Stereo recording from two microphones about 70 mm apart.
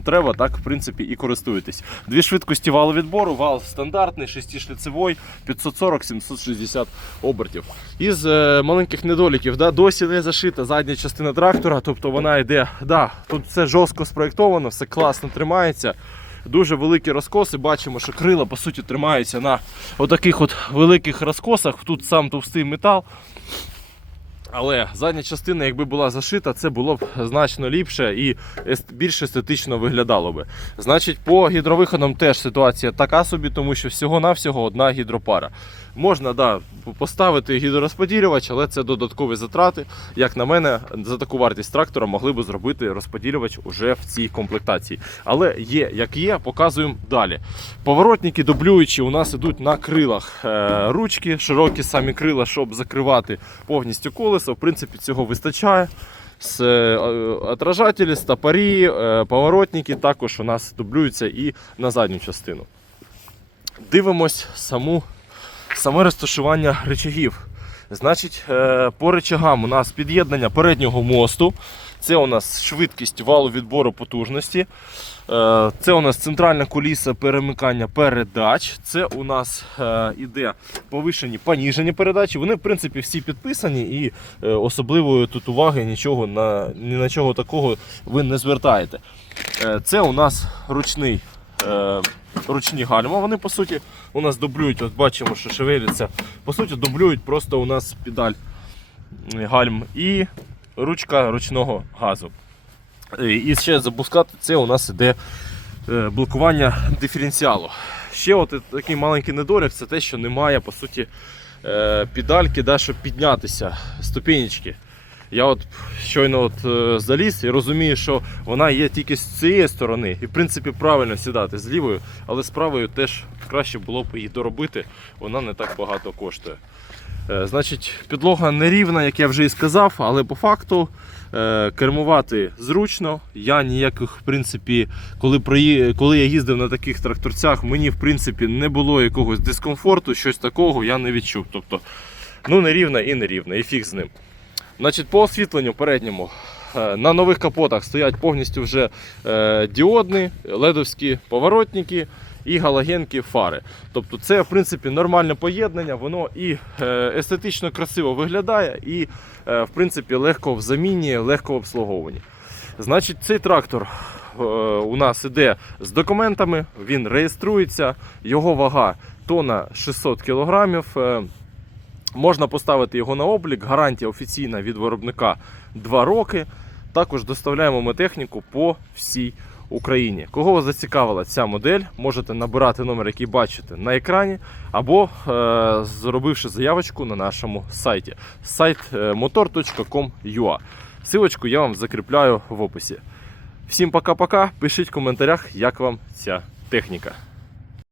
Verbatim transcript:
треба, так, в принципі, і користуєтесь. Дві швидкості валовідбору, вал стандартний, шестишліцевий, п'ятсот сорок - сімсот шістдесят обертів. Із е, маленьких недоліків, да, досі не зашита задня частина трактора, тобто вона йде, да, тут все жорстко спроєктовано, все класно тримається. Дуже великі розкоси, бачимо, що крила, по суті, тримаються на отаких от великих розкосах, тут сам товстий метал. Але задня частина, якби була зашита, це було б значно ліпше і більш естетично виглядало би. Значить, по гідровиходам теж ситуація така собі, тому що всього-навсього одна гідропара. Можна, да, поставити гідророзподілювач, але це додаткові затрати. Як на мене, за таку вартість трактора могли б зробити розподілювач уже в цій комплектації. Але є, як є, показуємо далі. Поворотники дублюючі у нас йдуть на крилах. Е, ручки, широкі самі крила, щоб закривати повністю колесо. В принципі, цього вистачає. Отражателі, стопорі, поворотники також у нас дублюються і на задню частину. Дивимось саму Саме розташування рычагів. Значить, по рычагам у нас під'єднання переднього мосту. Це у нас швидкість валу відбору потужності. Це у нас центральна куліса перемикання передач. Це у нас іде повишені, поніжені передачі. Вони, в принципі, всі підписані і особливої тут уваги нічого на, ні на чого такого ви не звертаєте. Це у нас ручний ручні гальма, вони по суті у нас дублюють, от бачимо, що шевеляться, по суті дублюють просто у нас педаль гальм і ручка ручного газу. І ще запускати це у нас іде блокування диференціалу. Ще от такий маленький недолік, це те, що немає по суті педальки, да, щоб піднятися, ступенечки. Я от щойно от заліз і розумію, що вона є тільки з цієї сторони. І в принципі правильно сідати з лівою, але з правою теж краще було б її доробити, вона не так багато коштує. Значить, підлога нерівна, як я вже і сказав, але по факту кермувати зручно. Я ніяких, в принципі, коли, при... коли я їздив на таких тракторцях, мені в принципі не було якогось дискомфорту, щось такого я не відчув. Тобто, ну нерівна і нерівна, і фіг з ним. Значить, по освітленню передньому на нових капотах стоять повністю вже е, діодні, ледовські поворотники і галогенки фари. Тобто це в принципі нормальне поєднання, воно і е, естетично красиво виглядає, і е, в принципі легко в заміні, легко в обслуговуванні. Значить, цей трактор е, у нас іде з документами, він реєструється, його вага тонна шістсот кілограмів. Е, Можна поставити його на облік, гарантія офіційна від виробника два роки. Також доставляємо ми техніку по всій Україні. Кого вас зацікавила ця модель, можете набирати номер, який бачите на екрані, або е, зробивши заявочку на нашому сайті. Сайт motor точка com точка ua. Силочку я вам закріпляю в описі. Всім пока-пока, пишіть в коментарях, як вам ця техніка.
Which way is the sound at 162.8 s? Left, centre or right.
Left.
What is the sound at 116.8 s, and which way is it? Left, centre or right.
Speech, left.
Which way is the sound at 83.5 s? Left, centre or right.
Left.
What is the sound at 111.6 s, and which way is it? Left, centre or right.
Speech, left.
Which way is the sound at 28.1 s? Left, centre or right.
Left.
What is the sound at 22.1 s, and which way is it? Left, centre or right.
Speech, left.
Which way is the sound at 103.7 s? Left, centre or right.
Left.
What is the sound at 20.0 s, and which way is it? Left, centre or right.
Speech, centre.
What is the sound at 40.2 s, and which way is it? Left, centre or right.
Speech, left.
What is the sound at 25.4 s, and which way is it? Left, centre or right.
Speech, left.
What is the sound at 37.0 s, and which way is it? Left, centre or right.
Speech, left.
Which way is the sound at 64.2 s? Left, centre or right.
Left.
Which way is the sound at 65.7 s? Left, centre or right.
Centre.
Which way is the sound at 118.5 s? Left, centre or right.
Left.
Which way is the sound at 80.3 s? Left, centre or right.
Left.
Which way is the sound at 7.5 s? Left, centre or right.
Left.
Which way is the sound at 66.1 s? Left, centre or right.
Centre.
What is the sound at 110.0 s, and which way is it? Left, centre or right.
Speech, left.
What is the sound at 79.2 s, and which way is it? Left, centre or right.
Speech, left.